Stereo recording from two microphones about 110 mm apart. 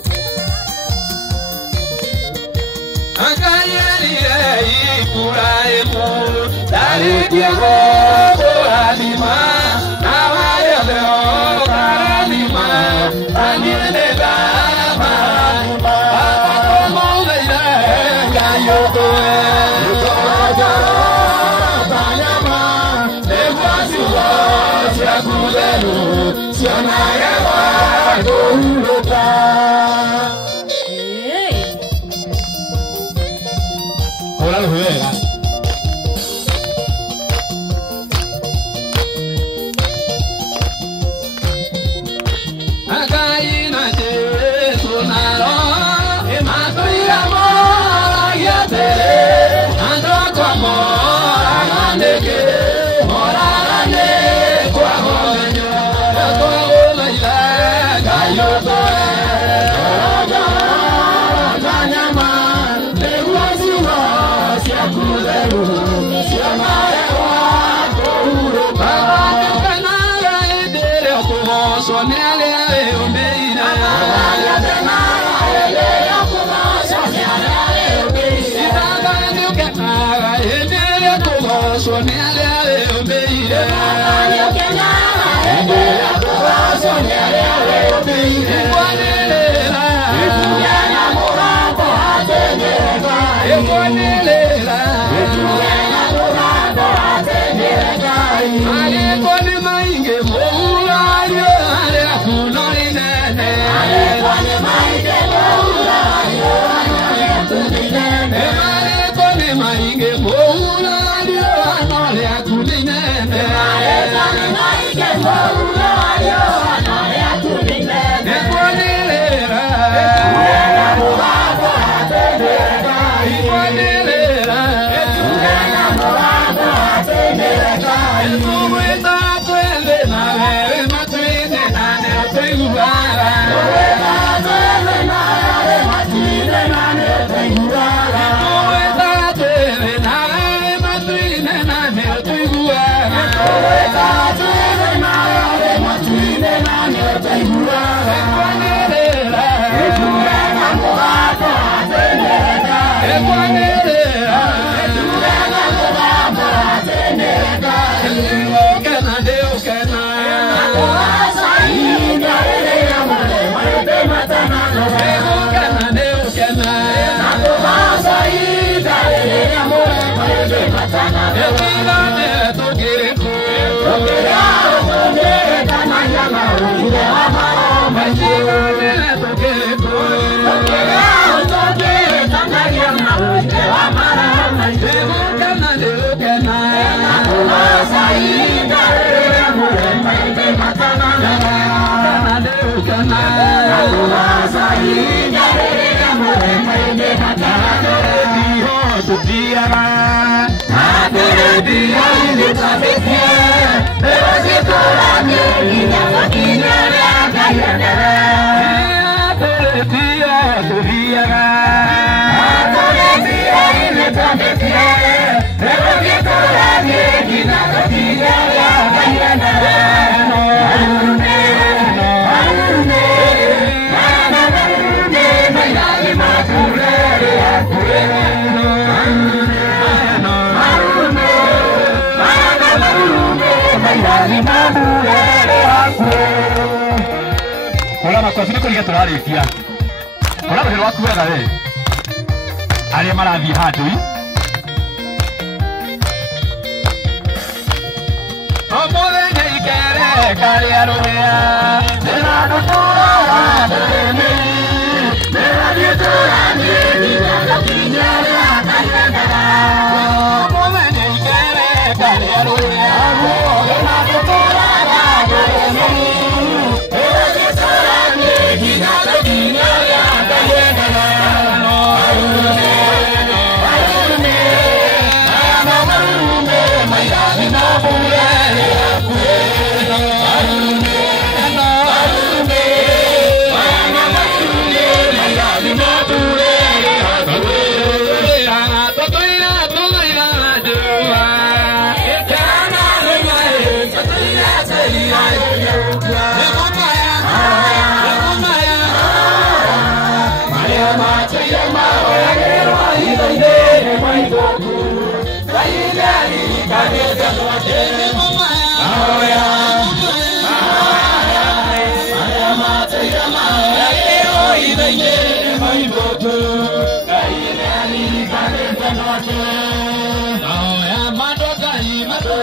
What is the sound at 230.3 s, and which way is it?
Music, 25° left (ahead or behind).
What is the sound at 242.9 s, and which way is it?
Speech, 5° right (ahead or behind).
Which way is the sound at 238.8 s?
Centre (ahead or behind).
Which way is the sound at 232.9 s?
30° left (ahead or behind).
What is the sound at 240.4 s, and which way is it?
Speech, 5° left (ahead or behind).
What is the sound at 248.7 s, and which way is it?
Music, 40° right (ahead or behind).